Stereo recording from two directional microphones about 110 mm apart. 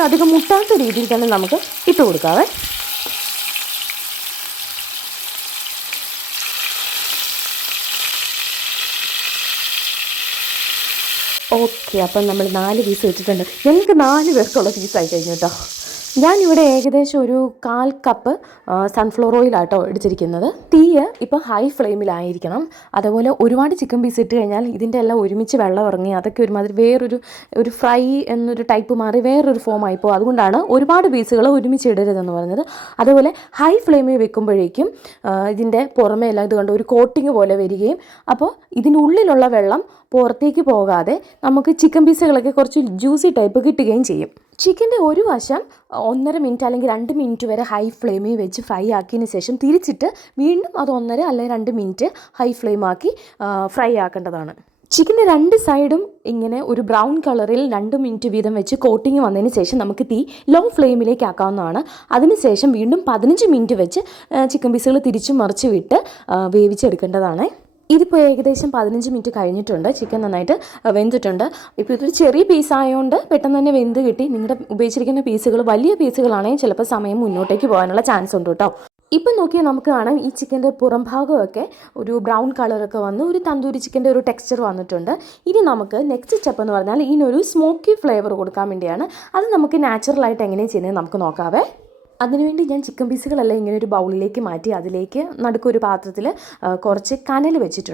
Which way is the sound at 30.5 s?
40° left (ahead or behind).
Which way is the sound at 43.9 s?
30° left (ahead or behind).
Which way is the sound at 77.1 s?
25° left (ahead or behind).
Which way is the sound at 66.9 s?
25° right (ahead or behind).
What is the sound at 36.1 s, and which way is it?
A woman's voice, 40° left (ahead or behind).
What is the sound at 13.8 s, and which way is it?
Sizzle, 10° left (ahead or behind).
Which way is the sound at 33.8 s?
10° right (ahead or behind).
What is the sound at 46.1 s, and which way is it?
A woman's voice, 55° left (ahead or behind).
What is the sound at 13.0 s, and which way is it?
Frying, 15° right (ahead or behind).